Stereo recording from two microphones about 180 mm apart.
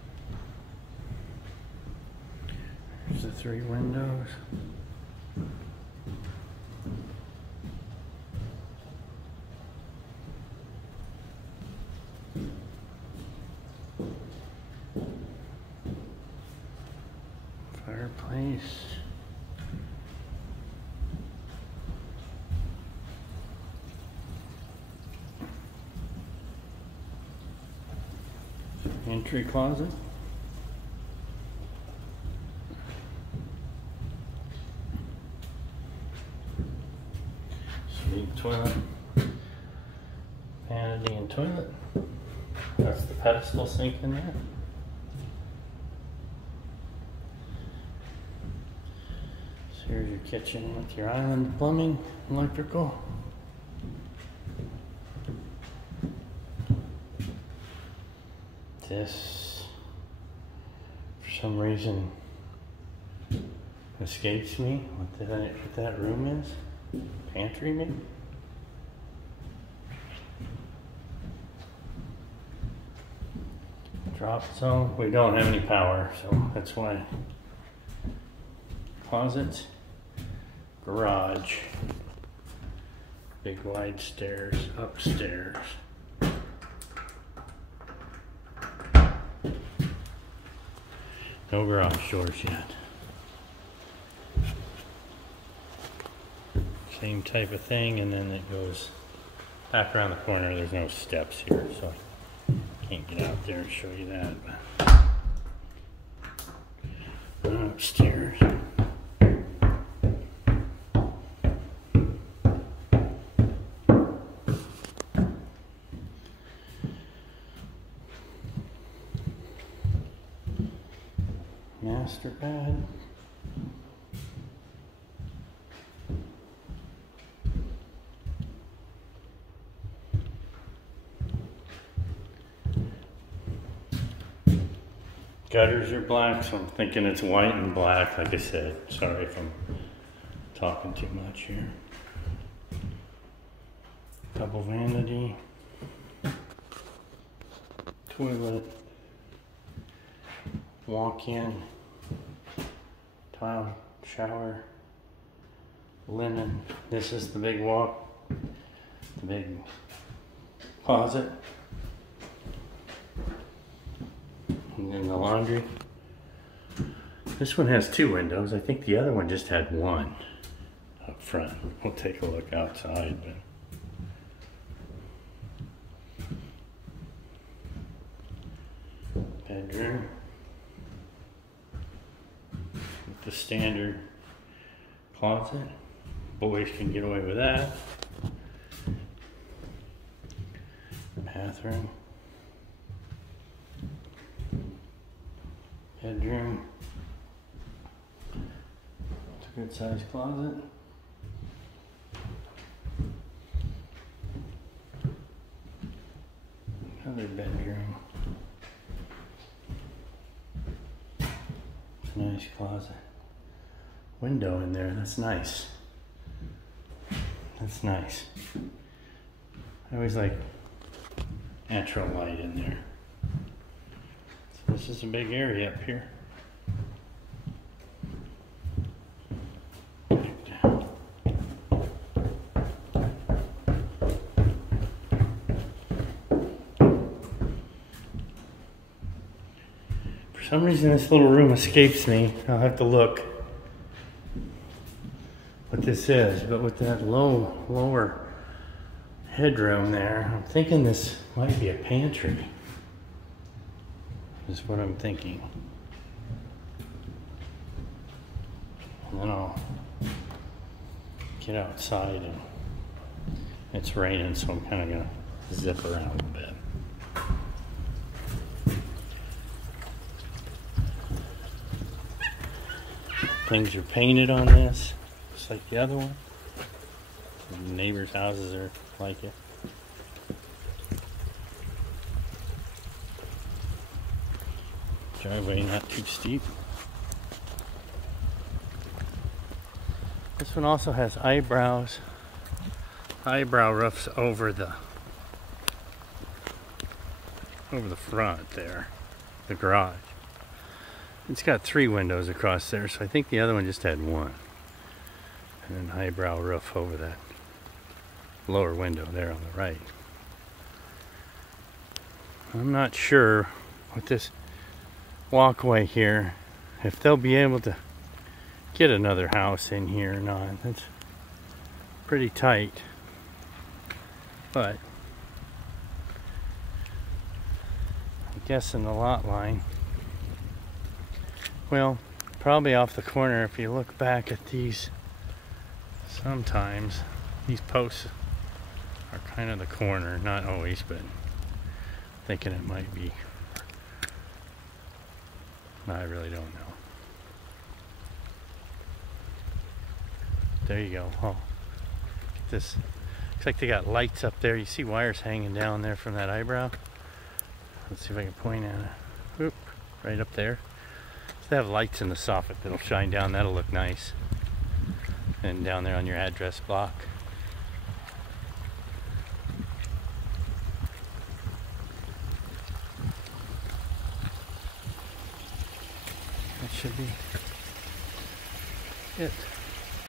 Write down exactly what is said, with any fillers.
There's the three windows. Fireplace. Entry closet. Sweet toilet. Vanity and toilet. That's the pedestal sink in there. So here's your kitchen with your island plumbing, electrical. This, for some reason, escapes me. What did I, what that room is? Pantry, maybe? Drop zone. We don't have any power, so that's why. Closet, garage, big wide stairs upstairs. No garage doors yet. Same type of thing, and then it goes back around the corner. There's no steps here, so I can't get out there and show you that. But upstairs. Master bed. Gutters are black, so I'm thinking it's white and black, like I said. Sorry if I'm talking too much here. Double vanity. Toilet. Walk-in, tile, shower, linen. This is the big walk, the big closet, and then the laundry. This one has two windows. I think the other one just had one up front. We'll take a look outside. But bedroom. The standard closet. Boys can get away with that. Bathroom. Bedroom. It's a good sized closet. Another bedroom. It's a nice closet. Window in there, that's nice. That's nice. I always like natural light in there. So this is a big area up here. For some reason this little room escapes me. I'll have to look what this is, but with that low, lower headroom there, I'm thinking this might be a pantry. Is what I'm thinking. And then I'll get outside, and it's raining, so I'm kind of gonna zip around a little bit. Things are painted on this, just like the other one. The neighbors' houses are like it. Driveway not too steep. This one also has eyebrows, eyebrow roofs over the over the front there, the garage. It's got three windows across there, so I think the other one just had one. And an eyebrow roof over that lower window there on the right. I'm not sure with this walkway here if they'll be able to get another house in here or not. That's pretty tight, but I'm guessing the lot line, well, probably off the corner. If you look back at these, sometimes these posts are kind of the corner, not always, but thinking it might be. I really don't know. There you go. Oh, get this. Looks like they got lights up there. You see wires hanging down there from that eyebrow. Let's see if I can point at it. Oop, right up there. So they have lights in the soffit that'll shine down. That'll look nice. And down there on your address block. That should be it.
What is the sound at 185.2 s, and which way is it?
Speech, 45° left (ahead or behind).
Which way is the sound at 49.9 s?
20° left (ahead or behind).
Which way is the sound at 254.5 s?
40° left (ahead or behind).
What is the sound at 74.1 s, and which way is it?
Speech, 30° left (ahead or behind).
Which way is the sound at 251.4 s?
35° left (ahead or behind).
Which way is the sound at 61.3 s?
25° left (ahead or behind).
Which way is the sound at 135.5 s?
35° left (ahead or behind).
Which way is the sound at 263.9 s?
35° left (ahead or behind).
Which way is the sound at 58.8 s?
20° left (ahead or behind).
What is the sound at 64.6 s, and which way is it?
A man's voice, 25° left (ahead or behind).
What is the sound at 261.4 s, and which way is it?
Speech, 30° left (ahead or behind).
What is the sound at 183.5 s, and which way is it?
Speech, 40° left (ahead or behind).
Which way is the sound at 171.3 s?
55° left (ahead or behind).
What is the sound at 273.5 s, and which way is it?
Speech, 30° left (ahead or behind).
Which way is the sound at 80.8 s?
30° left (ahead or behind).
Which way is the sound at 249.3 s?
15° left (ahead or behind).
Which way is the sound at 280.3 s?
90° right.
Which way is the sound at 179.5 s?
50° left (ahead or behind).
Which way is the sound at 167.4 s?
25° left (ahead or behind).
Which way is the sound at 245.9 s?
35° left (ahead or behind).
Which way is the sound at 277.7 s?
35° left (ahead or behind).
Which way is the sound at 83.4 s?
30° left (ahead or behind).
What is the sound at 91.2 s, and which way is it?
Speech, 35° left (ahead or behind).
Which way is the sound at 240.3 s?
50° left (ahead or behind).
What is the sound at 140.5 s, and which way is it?
Speech, 40° left (ahead or behind).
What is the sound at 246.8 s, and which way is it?
Speech, 25° left (ahead or behind).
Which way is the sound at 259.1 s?
30° left (ahead or behind).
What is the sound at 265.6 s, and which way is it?
Speech, 45° left (ahead or behind).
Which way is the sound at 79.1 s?
25° left (ahead or behind).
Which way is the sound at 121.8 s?
20° left (ahead or behind).